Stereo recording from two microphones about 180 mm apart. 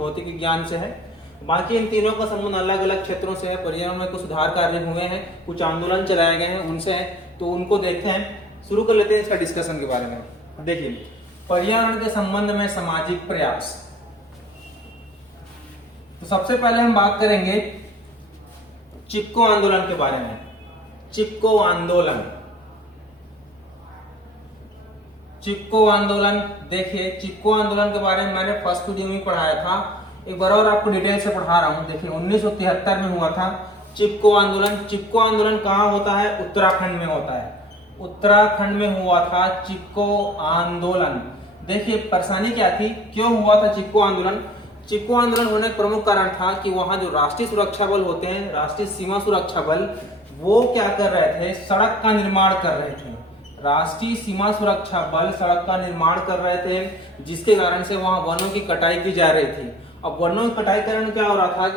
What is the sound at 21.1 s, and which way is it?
A man's voice, 25° left (ahead or behind).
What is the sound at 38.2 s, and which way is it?
A man's voice, 30° left (ahead or behind).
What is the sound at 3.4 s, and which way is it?
A man's voice, 35° left (ahead or behind).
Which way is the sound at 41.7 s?
25° left (ahead or behind).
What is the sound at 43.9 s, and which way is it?
Speech, 25° left (ahead or behind).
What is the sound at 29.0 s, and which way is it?
A man's voice, 25° left (ahead or behind).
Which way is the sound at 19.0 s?
35° left (ahead or behind).